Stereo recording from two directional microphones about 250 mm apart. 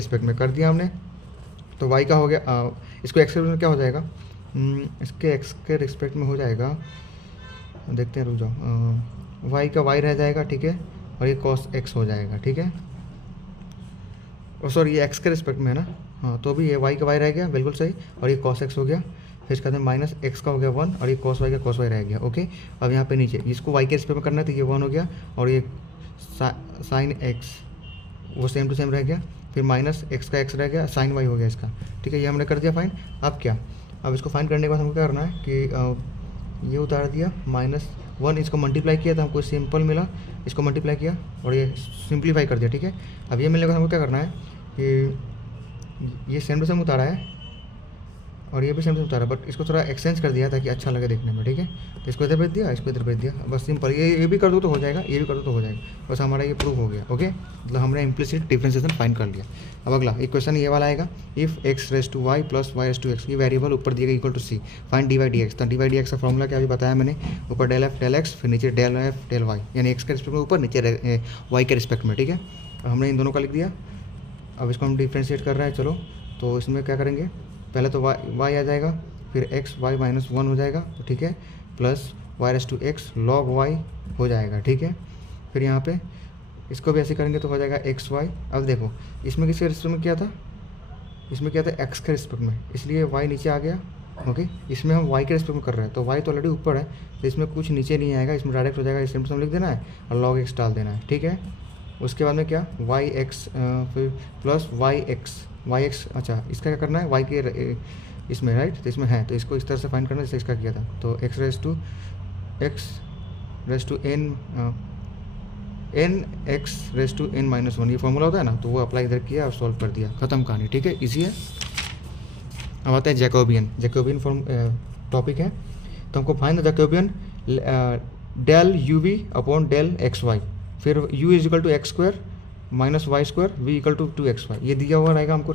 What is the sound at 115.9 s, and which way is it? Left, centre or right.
Speech, left.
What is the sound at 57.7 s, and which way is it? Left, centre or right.
A man's voice, left.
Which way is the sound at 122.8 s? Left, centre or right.
Left.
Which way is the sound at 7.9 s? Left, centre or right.
Left.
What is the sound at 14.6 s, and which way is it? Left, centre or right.
Speech, left.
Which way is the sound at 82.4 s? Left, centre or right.
Left.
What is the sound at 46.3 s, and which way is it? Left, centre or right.
A man's voice, left.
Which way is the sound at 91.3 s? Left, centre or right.
Left.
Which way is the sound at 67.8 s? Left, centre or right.
Left.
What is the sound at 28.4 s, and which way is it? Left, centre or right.
A man's voice, left.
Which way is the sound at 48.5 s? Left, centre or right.
Left.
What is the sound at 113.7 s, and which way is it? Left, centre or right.
Speech, left.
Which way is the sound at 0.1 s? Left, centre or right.
Left.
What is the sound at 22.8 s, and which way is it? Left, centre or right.
A man's voice, left.